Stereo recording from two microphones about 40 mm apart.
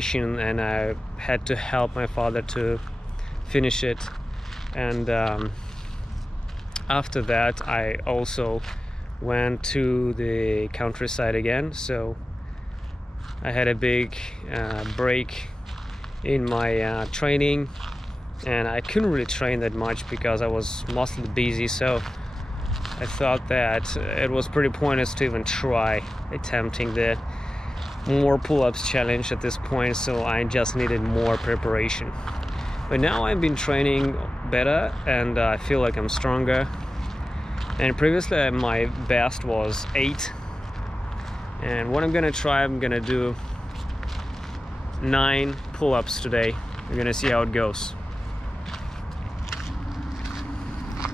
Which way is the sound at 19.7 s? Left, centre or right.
Centre.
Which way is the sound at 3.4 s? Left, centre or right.
Centre.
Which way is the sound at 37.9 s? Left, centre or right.
Centre.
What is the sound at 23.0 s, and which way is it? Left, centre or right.
Speech, centre.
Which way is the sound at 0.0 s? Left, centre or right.
Left.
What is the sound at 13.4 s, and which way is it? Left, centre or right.
Speech, left.